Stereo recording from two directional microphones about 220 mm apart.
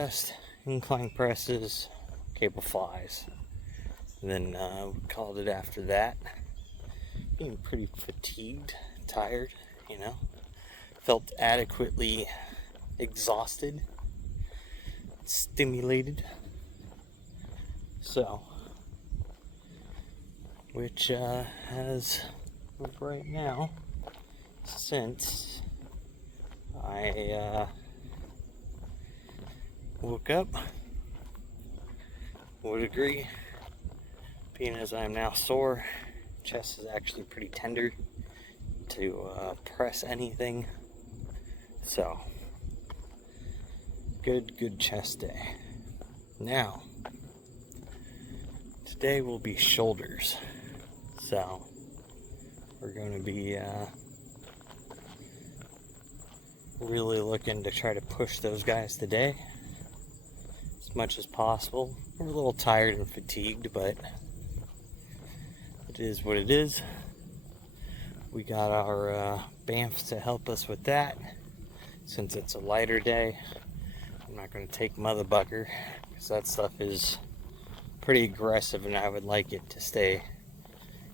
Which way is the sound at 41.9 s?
10° left (ahead or behind).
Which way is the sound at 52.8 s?
15° left (ahead or behind).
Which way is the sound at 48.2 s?
15° left (ahead or behind).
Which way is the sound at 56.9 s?
15° left (ahead or behind).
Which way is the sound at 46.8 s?
5° left (ahead or behind).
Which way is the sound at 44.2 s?
20° left (ahead or behind).